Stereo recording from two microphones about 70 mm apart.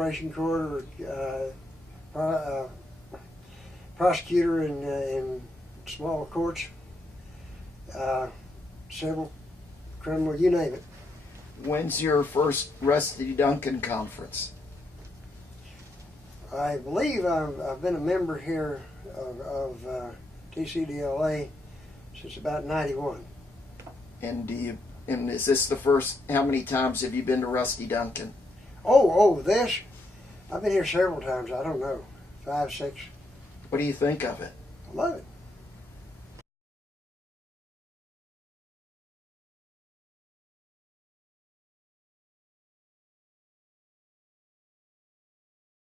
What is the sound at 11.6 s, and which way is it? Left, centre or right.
Speech, left.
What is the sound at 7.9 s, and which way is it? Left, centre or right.
A man's voice, centre.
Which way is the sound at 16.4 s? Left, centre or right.
Centre.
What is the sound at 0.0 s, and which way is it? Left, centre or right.
A man's voice, centre.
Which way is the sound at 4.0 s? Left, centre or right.
Centre.